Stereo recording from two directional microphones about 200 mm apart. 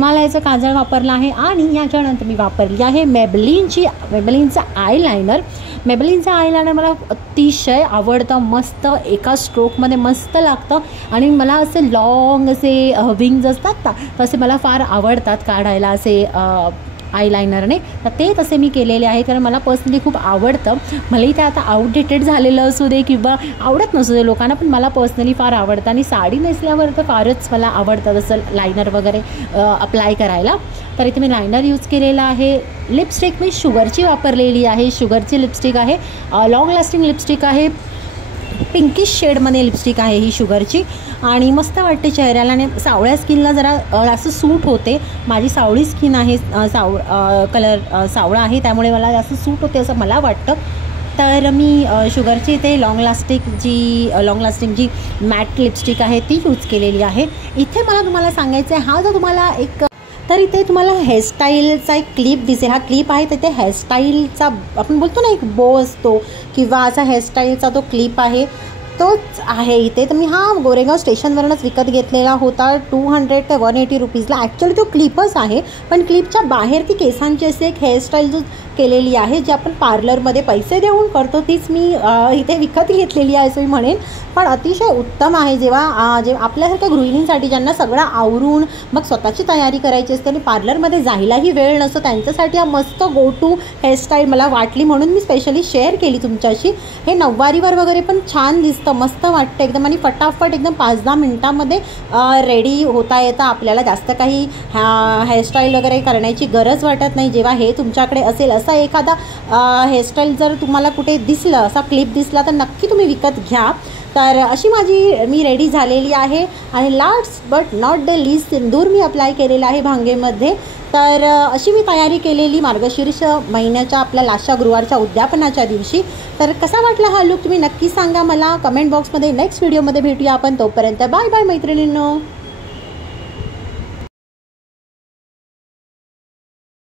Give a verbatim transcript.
हिमालयाचं काजळ वापरलं आहे आणि याच्यानंतर मी वापरली आहे मेबलिनची मेबलिनचा आयलायनर. मेबलिनचा आयलायनर मला अतिशय आवडतं. मस्त एका स्ट्रोकमध्ये मस्त लागतं आणि मला असे लॉंग असे विंग्ज असतात ना तसे मला फार आवडतात काढायला असे आयलायनरने. तर ते तसे मी केलेले आहे कारण मला पर्सनली खूप आवडतं. भलेही ते आता आउटडेटेड झालेलं असू दे किंवा आवडत नसू दे लोकांना, पण मला पर्सनली फार आवडतं आणि साडी नेसल्यावर तर फारच मला आवडतं तसं लायनर वगैरे अप्लाय करायला. तर इथे मी लायनर यूज केलेला आहे. लिपस्टिक मी शुगरची वापरलेली आहे. शुगरची लिपस्टिक आहे. लॉंग लास्टिंग लिपस्टिक आहे. पिंकिश शेडमध्ये लिपस्टिक आहे ही शुगरची आणि मस्त वाटते चेहऱ्याला आणि सावळ्या स्किनला जरा जास्त सूट होते. माझी सावळी स्किन आहे, साव कलर सावळा आहे त्यामुळे मला जास्त सूट होते असं मला वाटतं. तर मी शुगरची इथे लॉंग लास्टिक जी लॉंग लास्टिंग जी मॅट लिपस्टिक आहे ती यूज केलेली आहे. इथे मला तुम्हाला सांगायचं आहे, हा जो तुम्हाला एक तर इथे तुम्हाला हेअरस्टाईलचा एक क्लिप दिसेल. हा क्लिप आहे तिथे हेअरस्टाईलचा आपण बोलतो ना एक बो असतो किंवा असा हेअरस्टाईलचा तो क्लिप आहे तोच आहे इथे. तर मी हा गोरेगाव स्टेशनवरूनच विकत घेतलेला होता टू हंड्रेड ते वन एटी रुपीजला. ॲक्च्युली तो क्लिपच आहे पण क्लिपच्या बाहेर ती केसांची अशी एक हेअरस्टाईल जो केलेली आहे जी आपण पार्लरमध्ये पैसे देऊन करतो तीच मी इथे विकत घेतलेली आहे असं मी म्हणेन. पण अतिशय उत्तम आहे. जेव्हा जे आपल्यासारख्या गृहिणींसाठी ज्यांना सगळं आवरून मग स्वतःची तयारी करायची असते आणि पार्लरमध्ये जायलाही वेळ नसतो त्यांच्यासाठी हा मस्त गो टू हेअरस्टाईल मला वाटली म्हणून मी स्पेशली शेअर केली तुमच्याशी. हे नऊवारीवर वगैरे पण छान दिसतं, मस्त वाटतं एकदम आणि फटाफट एकदम पाच दहा मिनटामध्ये रेडी होता येतं. आपल्याला जास्त काही हेअरस्टाईल वगैरे करण्याची गरज वाटत नाही जेव्हा हे तुमच्याकडे असेल. असा एखादा हेअरस्टाईल जर तुम्हाला कुठे दिसलं, असा क्लिप दिसला तर नक्की तुम्ही विकत घ्या. तर अशी माझी मी रेडी झालेली आहे आणि last but not the least Sindur me apply केलेला आहे भांगेमध्ये. तर अशी मी तयारी केलेली मार्गशीर्ष महिन्याच्या आपल्या लास्टच्या गुरुवारच्या उद्यापनाच्या दिवशी. तर कसा वाटला हा लुक तुम्ही नक्की सांगा मला कमेंट बॉक्समध्ये. नेक्स्ट व्हिडिओमध्ये भेटूया आपण. तोपर्यंत बाय बाय मैत्रिणींनो.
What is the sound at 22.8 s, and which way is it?
A woman's voice, 40° right (ahead or behind).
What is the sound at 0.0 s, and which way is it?
A woman's voice, 35° right (ahead or behind).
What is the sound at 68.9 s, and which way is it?
A woman's voice, 20° right (ahead or behind).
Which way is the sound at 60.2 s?
30° right (ahead or behind).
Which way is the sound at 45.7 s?
40° right (ahead or behind).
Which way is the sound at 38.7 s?
40° right (ahead or behind).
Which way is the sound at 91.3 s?
25° right (ahead or behind).